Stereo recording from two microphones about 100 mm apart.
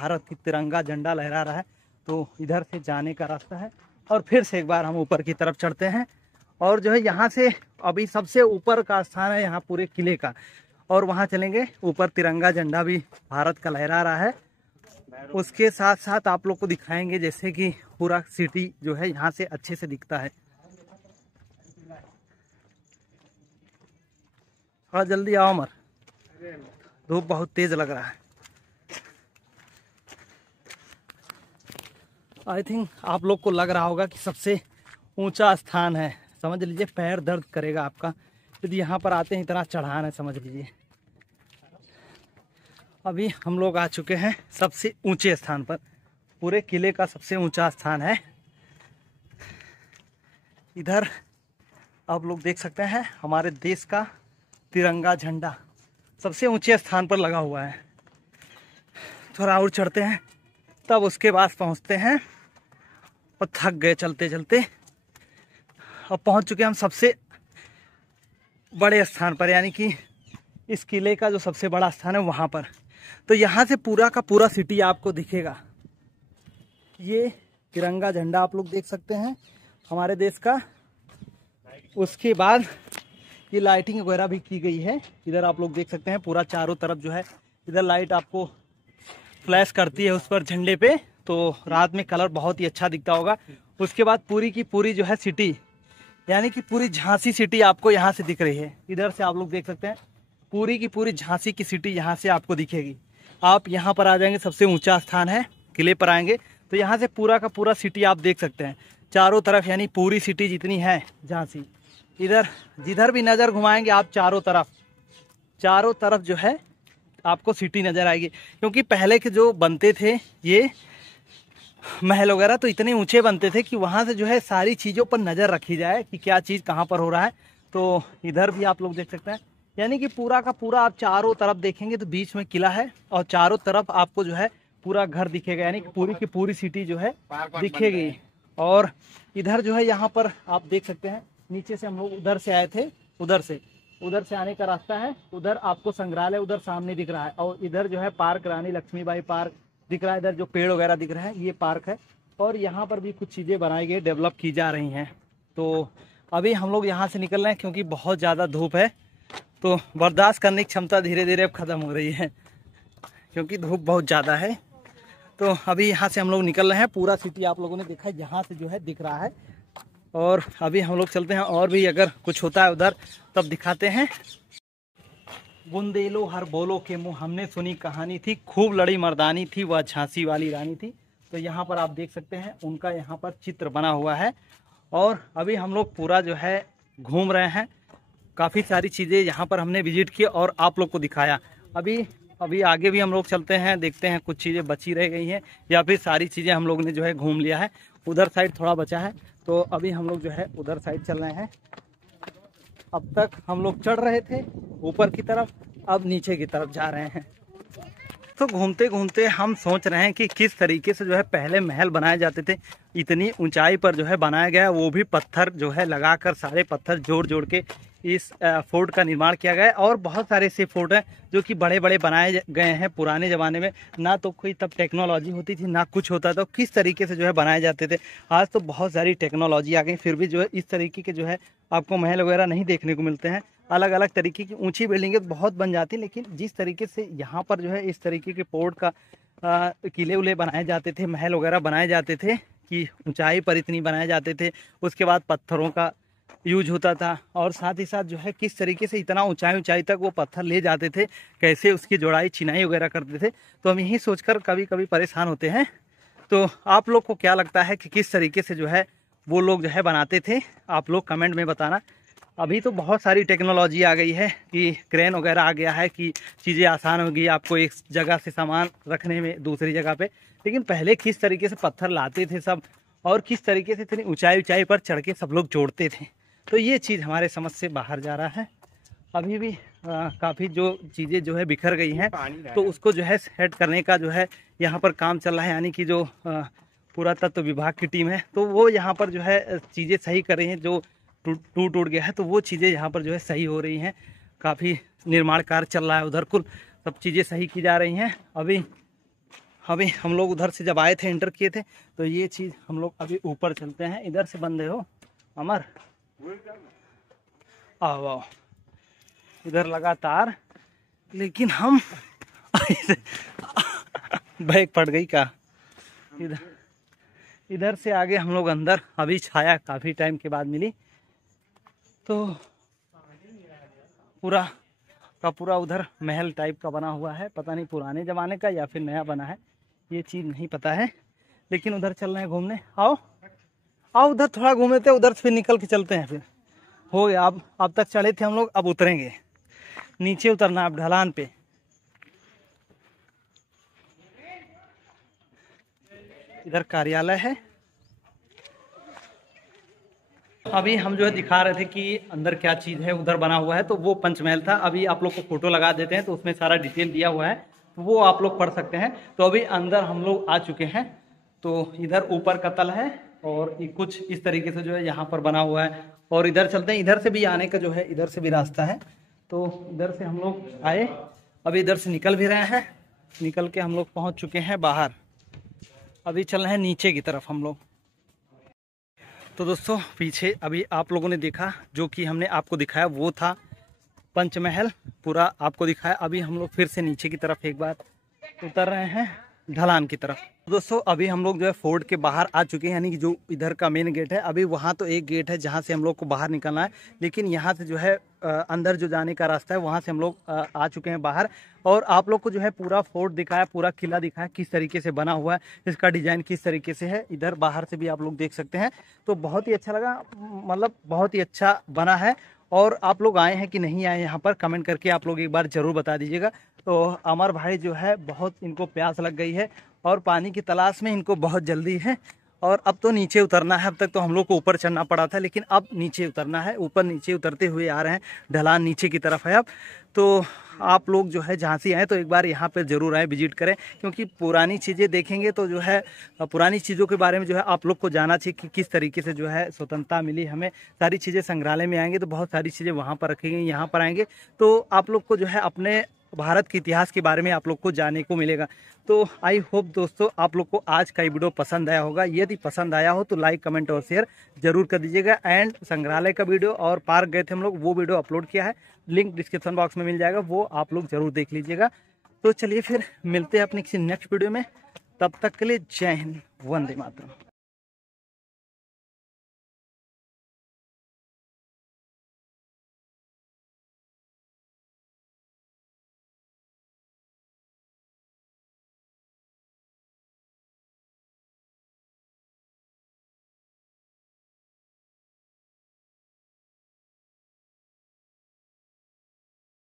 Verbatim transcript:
भारत की तिरंगा झंडा लहरा रहा है। तो इधर से जाने का रास्ता है और फिर से एक बार हम ऊपर की तरफ चढ़ते हैं। और जो है यहाँ से अभी सबसे ऊपर का स्थान है यहाँ पूरे किले का, और वहाँ चलेंगे। ऊपर तिरंगा झंडा भी भारत का लहरा रहा है। उसके साथ साथ आप लोग को दिखाएंगे जैसे कि पूरा सिटी जो है यहाँ से अच्छे से दिखता है। थोड़ा जल्दी आओ अमर, धूप बहुत तेज लग रहा है। आई थिंक आप लोग को लग रहा होगा कि सबसे ऊंचा स्थान है, समझ लीजिए पैर दर्द करेगा आपका यदि यहाँ पर आते हैं। इतना चढ़ान है, समझ लीजिए। अभी हम लोग आ चुके हैं सबसे ऊंचे स्थान पर। पूरे किले का सबसे ऊंचा स्थान है इधर। आप लोग देख सकते हैं हमारे देश का तिरंगा झंडा सबसे ऊंचे स्थान पर लगा हुआ है। थोड़ा और चढ़ते हैं तब उसके बाद पहुंचते हैं। और थक गए चलते चलते। अब पहुंच चुके हैं हम सबसे बड़े स्थान पर, यानी कि इस किले का जो सबसे बड़ा स्थान है वहाँ पर। तो यहाँ से पूरा का पूरा सिटी आपको दिखेगा। ये तिरंगा झंडा आप लोग देख सकते हैं हमारे देश का। उसके बाद ये लाइटिंग वगैरह भी की गई है। इधर आप लोग देख सकते हैं पूरा चारों तरफ जो है इधर लाइट आपको फ्लैश करती है उस पर झंडे पे, तो रात में कलर बहुत ही अच्छा दिखता होगा। उसके बाद पूरी की पूरी जो है सिटी, यानी कि पूरी झांसी सिटी आपको यहाँ से दिख रही है। इधर से आप लोग देख सकते हैं पूरी की पूरी झांसी की सिटी यहाँ से आपको दिखेगी। आप यहाँ पर आ जाएंगे, सबसे ऊंचा स्थान है, किले पर आएंगे तो यहाँ से पूरा का पूरा सिटी आप देख सकते हैं चारों तरफ, यानी पूरी सिटी जितनी है झांसी। इधर जिधर भी नज़र घुमाएंगे आप चारों तरफ चारों तरफ जो है आपको सिटी नज़र आएगी। क्योंकि पहले के जो बनते थे ये महल वगैरह तो इतने ऊंचे बनते थे कि वहाँ से जो है सारी चीज़ों पर नज़र रखी जाए कि क्या चीज़ कहाँ पर हो रहा है। तो इधर भी आप लोग देख सकते हैं, यानी कि पूरा का पूरा आप चारों तरफ देखेंगे तो बीच में किला है और चारों तरफ आपको जो है पूरा घर दिखेगा, यानी कि पूरी की पूरी सिटी जो है दिखेगी। और इधर जो है यहाँ पर आप देख सकते हैं नीचे से हम लोग उधर से आए थे, उधर से उधर से आने का रास्ता है। उधर आपको संग्रहालय उधर सामने दिख रहा है और इधर जो है पार्क रानी लक्ष्मीबाई पार्क दिख रहा है। इधर जो पेड़ वगैरह दिख रहे हैं ये पार्क है और यहाँ पर भी कुछ चीज़ें बनाई गई, डेवलप की जा रही हैं। तो अभी हम लोग यहाँ से निकल रहे हैं क्योंकि बहुत ज़्यादा धूप है, तो बर्दाश्त करने की क्षमता धीरे धीरे अब ख़त्म हो रही है क्योंकि धूप बहुत ज़्यादा है। तो अभी यहाँ से हम लोग निकल रहे हैं। पूरा सिटी आप लोगों ने देखा है यहाँ से जो है दिख रहा है। और अभी हम लोग चलते हैं और भी अगर कुछ होता है उधर तब दिखाते हैं। बुंदेलो हर बोलो के मुँह हमने सुनी कहानी थी, खूब लड़ी मर्दानी थी वह झांसी वाली रानी थी। तो यहाँ पर आप देख सकते हैं उनका यहाँ पर चित्र बना हुआ है। और अभी हम लोग पूरा जो है घूम रहे हैं, काफ़ी सारी चीज़ें यहाँ पर हमने विजिट की और आप लोग को दिखाया। अभी अभी आगे भी हम लोग चलते हैं, देखते हैं कुछ चीज़ें बची रह गई हैं या फिर सारी चीज़ें हम लोग ने जो है घूम लिया है। उधर साइड थोड़ा बचा है तो अभी हम लोग जो है उधर साइड चल रहे हैं। अब तक हम लोग चढ़ रहे थे ऊपर की तरफ, अब नीचे की तरफ जा रहे हैं। तो घूमते घूमते हम सोच रहे हैं कि किस तरीके से जो है पहले महल बनाए जाते थे, इतनी ऊंचाई पर जो है बनाया गया है, वो भी पत्थर जो है लगाकर सारे पत्थर जोड़ जोड़ के इस फोर्ट का निर्माण किया गया है। और बहुत सारे ऐसे फोर्ट हैं जो कि बड़े बड़े बनाए गए हैं पुराने ज़माने में, ना तो कोई तब टेक्नोलॉजी होती थी ना कुछ होता था, किस तरीके से जो है बनाए जाते थे। आज तो बहुत सारी टेक्नोलॉजी आ गई, फिर भी जो है इस तरीके के जो है आपको महल वगैरह नहीं देखने को मिलते हैं। अलग अलग तरीके की ऊंची बिल्डिंगें बहुत बन जाती, लेकिन जिस तरीके से यहाँ पर जो है इस तरीके के फोर्ट का किले उले बनाए जाते थे, महल वगैरह बनाए जाते थे कि ऊंचाई पर इतनी बनाए जाते थे। उसके बाद पत्थरों का यूज होता था, और साथ ही साथ जो है किस तरीके से इतना ऊंचाई ऊंचाई तक वो पत्थर ले जाते थे, कैसे उसकी जोड़ाई चिनाई वगैरह करते थे। तो हम यही सोचकर कभी कभी परेशान होते हैं। तो आप लोग को क्या लगता है कि किस तरीके से जो है वो लोग जो है बनाते थे, आप लोग कमेंट में बताना। अभी तो बहुत सारी टेक्नोलॉजी आ गई है कि क्रेन वगैरह आ गया है कि चीज़ें आसान हो गई आपको एक जगह से सामान रखने में दूसरी जगह पे, लेकिन पहले किस तरीके से पत्थर लाते थे सब, और किस तरीके से इतनी ऊंचाई ऊंचाई पर चढ़ के सब लोग जोड़ते थे। तो ये चीज़ हमारे समझ से बाहर जा रहा है। अभी भी काफ़ी जो चीज़ें जो है बिखर गई हैं, तो उसको जो है सेट करने का जो है यहाँ पर काम चल रहा है, यानी कि जो पुरातत्व विभाग की टीम है तो वो यहाँ पर जो है चीज़ें सही कर रही हैं। जो टूट टूट गया है तो वो चीज़ें यहाँ पर जो है सही हो रही हैं। काफ़ी निर्माण कार्य चल रहा है उधर, कुल सब चीज़ें सही की जा रही हैं। अभी अभी हम लोग उधर से जब आए थे, एंटर किए थे, तो ये चीज़ हम लोग अभी ऊपर चलते हैं। इधर से बंदे हो अमर, आओ आओ, इधर लगातार, लेकिन हम बैग फट गई का। इधर इधर से आगे हम लोग अंदर, अभी छाया काफ़ी टाइम के बाद मिली, तो पूरा का पूरा उधर महल टाइप का बना हुआ है। पता नहीं पुराने ज़माने का या फिर नया बना है, ये चीज़ नहीं पता है, लेकिन उधर चल रहे हैं घूमने। आओ आओ उधर थोड़ा घूमे थे, उधर फिर निकल के चलते हैं। फिर हो गया, अब अब तक चढ़े थे हम लोग, अब उतरेंगे, नीचे उतरना अब ढलान पे। इधर कार्यालय है। अभी हम जो है दिखा रहे थे कि अंदर क्या चीज़ है उधर बना हुआ है, तो वो पंचमहल था। अभी आप लोग को फोटो लगा देते हैं, तो उसमें सारा डिटेल दिया हुआ है, तो वो आप लोग पढ़ सकते हैं। तो अभी अंदर हम लोग आ चुके हैं। तो इधर ऊपर का तल है और कुछ इस तरीके से जो है यहाँ पर बना हुआ है, और इधर चलते हैं। इधर से भी आने का जो है इधर से भी रास्ता है, तो इधर से हम लोग आए, अभी इधर से निकल भी रहे हैं। निकल के हम लोग पहुँच चुके हैं बाहर, अभी चल रहे हैं नीचे की तरफ हम लोग। तो दोस्तों पीछे अभी आप लोगों ने देखा, जो कि हमने आपको दिखाया वो था पंचमहल, पूरा आपको दिखाया। अभी हम लोग फिर से नीचे की तरफ एक बार उतर रहे हैं, ढलान की तरफ। तो दोस्तों अभी हम लोग जो है फोर्ट के बाहर आ चुके हैं, यानी कि जो इधर का मेन गेट है। अभी वहाँ तो एक गेट है जहाँ से हम लोग को बाहर निकलना है, लेकिन यहाँ से जो है अंदर जो जाने का रास्ता है वहाँ से हम लोग आ चुके हैं बाहर। और आप लोग को जो है पूरा फोर्ट दिखाया, पूरा किला दिखाया, किस तरीके से बना हुआ है, इसका डिज़ाइन किस तरीके से है। इधर बाहर से भी आप लोग देख सकते हैं। तो बहुत ही अच्छा लगा, मतलब बहुत ही अच्छा बना है। और आप लोग आए हैं कि नहीं आए यहाँ पर, कमेंट करके आप लोग एक बार ज़रूर बता दीजिएगा। तो अमर भाई जो है बहुत इनको प्यास लग गई है और पानी की तलाश में इनको बहुत जल्दी है, और अब तो नीचे उतरना है। अब तक तो हम लोग को ऊपर चढ़ना पड़ा था, लेकिन अब नीचे उतरना है। ऊपर नीचे उतरते हुए आ रहे हैं, ढलान नीचे की तरफ है अब। तो आप लोग जो है जहाँ से आए तो एक बार यहाँ पर ज़रूर आए, विजिट करें, क्योंकि पुरानी चीज़ें देखेंगे तो जो है पुरानी चीज़ों के बारे में जो है आप लोग को जाना चाहिए कि किस तरीके से जो है स्वतंत्रता मिली हमें। सारी चीज़ें संग्रहालय में आएंगे तो बहुत सारी चीज़ें वहाँ पर रखी गई, यहाँ पर आएंगे तो आप लोग को जो है अपने भारत के इतिहास के बारे में आप लोग को जानने को मिलेगा। तो आई होप दोस्तों आप लोग को आज का ये वीडियो पसंद आया होगा। यदि पसंद आया हो तो लाइक कमेंट और शेयर जरूर कर दीजिएगा। एंड संग्रहालय का वीडियो और पार्क गए थे हम लोग, वो वीडियो अपलोड किया है, लिंक डिस्क्रिप्शन बॉक्स में मिल जाएगा, वो आप लोग जरूर देख लीजिएगा। तो चलिए फिर मिलते हैं अपने किसी नेक्स्ट वीडियो में, तब तक के लिए जय हिंद, वंदे मातरम।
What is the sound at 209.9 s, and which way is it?
Speech, 25° right (ahead or behind).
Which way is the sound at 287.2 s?
40° right (ahead or behind).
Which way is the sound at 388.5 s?
45° right (ahead or behind).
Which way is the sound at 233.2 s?
25° right (ahead or behind).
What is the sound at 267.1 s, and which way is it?
A man's voice, 35° right (ahead or behind).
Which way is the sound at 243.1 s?
40° right (ahead or behind).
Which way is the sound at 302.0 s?
30° left (ahead or behind).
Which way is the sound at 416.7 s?
20° left (ahead or behind).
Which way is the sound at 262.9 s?
35° right (ahead or behind).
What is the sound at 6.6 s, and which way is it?
Speech, 35° right (ahead or behind).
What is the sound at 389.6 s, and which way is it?
Speech, 20° right (ahead or behind).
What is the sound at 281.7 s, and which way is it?
Speech, 25° right (ahead or behind).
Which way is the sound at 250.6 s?
30° right (ahead or behind).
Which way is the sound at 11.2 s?
35° right (ahead or behind).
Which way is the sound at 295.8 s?
45° right (ahead or behind).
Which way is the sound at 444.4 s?
30° right (ahead or behind).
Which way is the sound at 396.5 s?
15° right (ahead or behind).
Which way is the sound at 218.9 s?
30° right (ahead or behind).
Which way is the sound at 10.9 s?
20° right (ahead or behind).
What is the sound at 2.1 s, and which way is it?
Speech, 30° left (ahead or behind).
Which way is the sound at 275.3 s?
35° right (ahead or behind).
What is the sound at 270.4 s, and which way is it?
A man's voice, 40° right (ahead or behind).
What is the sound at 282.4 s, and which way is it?
Speech, 55° right (ahead or behind).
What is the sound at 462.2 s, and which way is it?
Speech, 25° right (ahead or behind).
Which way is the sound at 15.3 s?
30° right (ahead or behind).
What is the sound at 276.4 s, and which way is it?
Speech, 50° right (ahead or behind).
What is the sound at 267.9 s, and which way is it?
Speech, 20° right (ahead or behind).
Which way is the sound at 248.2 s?
50° right (ahead or behind).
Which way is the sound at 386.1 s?
50° right (ahead or behind).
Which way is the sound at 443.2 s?
20° right (ahead or behind).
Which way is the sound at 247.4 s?
60° right (ahead or behind).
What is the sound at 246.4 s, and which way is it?
A man's voice, 50° right (ahead or behind).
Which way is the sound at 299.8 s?
90° right.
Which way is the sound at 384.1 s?
40° right (ahead or behind).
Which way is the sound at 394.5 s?
55° right (ahead or behind).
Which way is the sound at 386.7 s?
20° right (ahead or behind).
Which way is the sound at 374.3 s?
10° right (ahead or behind).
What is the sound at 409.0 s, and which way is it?
A man's voice, 20° right (ahead or behind).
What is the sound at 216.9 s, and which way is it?
Speech, 40° right (ahead or behind).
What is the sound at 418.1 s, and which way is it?
Speech, 15° left (ahead or behind).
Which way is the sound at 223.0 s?
50° right (ahead or behind).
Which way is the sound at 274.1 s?
20° right (ahead or behind).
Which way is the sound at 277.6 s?
45° right (ahead or behind).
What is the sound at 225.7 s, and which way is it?
Speech, 30° right (ahead or behind).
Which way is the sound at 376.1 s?
15° right (ahead or behind).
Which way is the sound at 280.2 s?
45° right (ahead or behind).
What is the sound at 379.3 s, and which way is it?
Speech, 20° right (ahead or behind).